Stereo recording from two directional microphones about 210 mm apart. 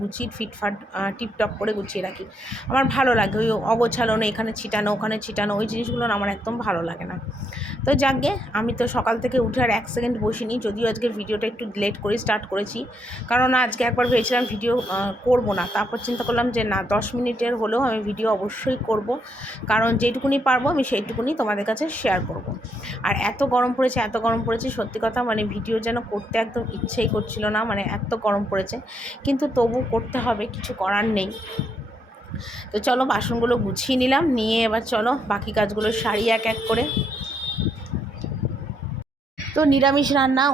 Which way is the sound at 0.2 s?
5° left (ahead or behind).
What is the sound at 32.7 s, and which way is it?
A woman's voice, 5° left (ahead or behind).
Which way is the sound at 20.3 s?
5° left (ahead or behind).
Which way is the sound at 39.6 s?
20° right (ahead or behind).